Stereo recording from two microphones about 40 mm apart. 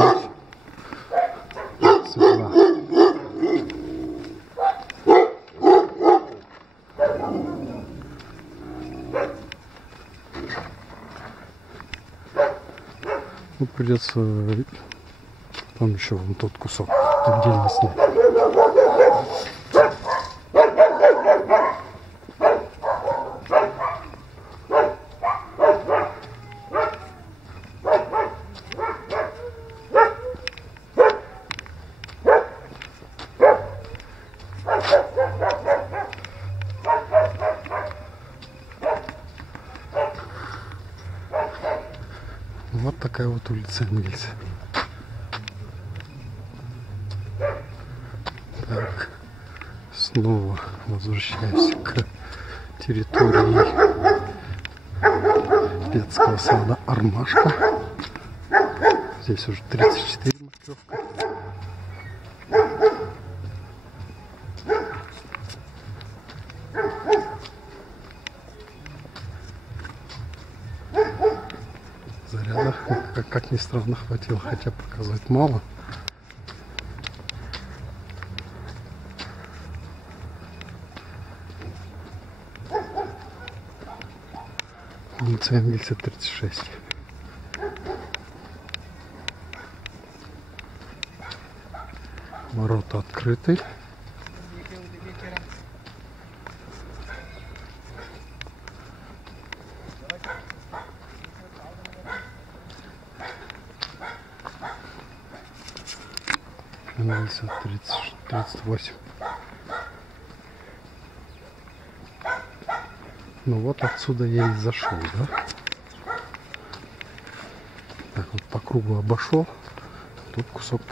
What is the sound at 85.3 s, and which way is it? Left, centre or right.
Speech, centre.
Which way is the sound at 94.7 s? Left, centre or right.
Centre.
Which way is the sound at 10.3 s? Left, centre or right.
Left.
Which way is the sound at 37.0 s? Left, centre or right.
Centre.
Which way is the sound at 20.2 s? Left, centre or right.
Centre.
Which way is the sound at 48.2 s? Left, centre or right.
Centre.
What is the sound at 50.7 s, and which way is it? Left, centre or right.
Speech, left.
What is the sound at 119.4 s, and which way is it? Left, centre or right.
Insect, centre.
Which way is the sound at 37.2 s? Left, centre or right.
Centre.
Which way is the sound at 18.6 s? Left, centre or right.
Centre.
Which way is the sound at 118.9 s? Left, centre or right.
Centre.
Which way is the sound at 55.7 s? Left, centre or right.
Centre.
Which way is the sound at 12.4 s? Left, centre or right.
Centre.